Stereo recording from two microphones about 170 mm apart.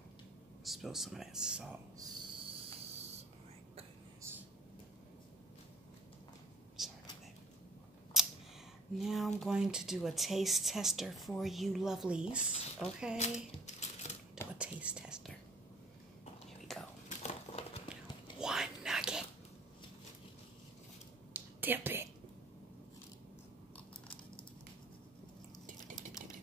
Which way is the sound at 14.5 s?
5° right (ahead or behind).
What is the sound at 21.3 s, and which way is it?
Whispering, 10° right (ahead or behind).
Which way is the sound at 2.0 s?
20° right (ahead or behind).